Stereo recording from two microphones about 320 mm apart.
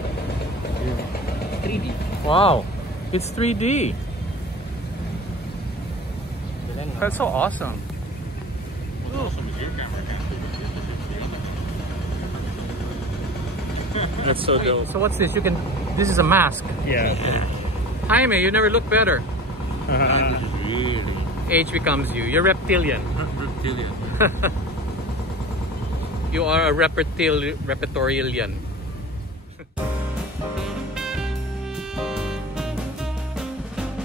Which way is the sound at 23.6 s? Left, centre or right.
Centre.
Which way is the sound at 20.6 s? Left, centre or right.
Centre.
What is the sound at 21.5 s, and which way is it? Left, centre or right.
Speech, centre.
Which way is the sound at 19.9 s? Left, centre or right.
Left.